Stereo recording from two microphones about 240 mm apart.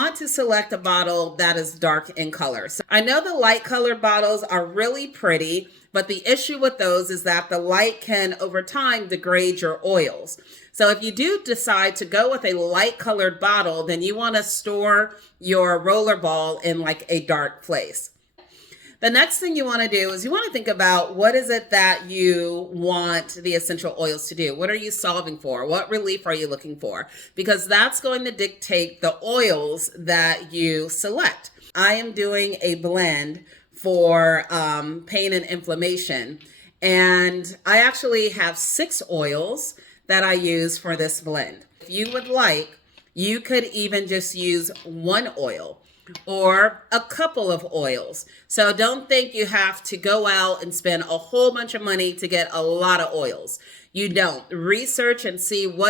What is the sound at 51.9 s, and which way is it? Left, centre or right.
Speech, right.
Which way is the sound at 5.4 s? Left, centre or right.
Right.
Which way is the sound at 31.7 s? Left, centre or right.
Centre.